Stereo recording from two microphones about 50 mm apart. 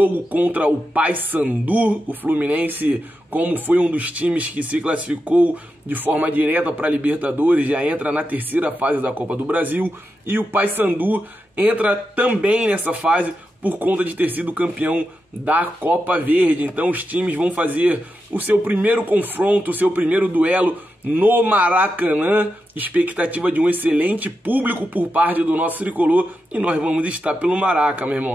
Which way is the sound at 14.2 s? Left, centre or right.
Right.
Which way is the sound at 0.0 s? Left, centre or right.
Right.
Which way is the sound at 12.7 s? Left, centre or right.
Right.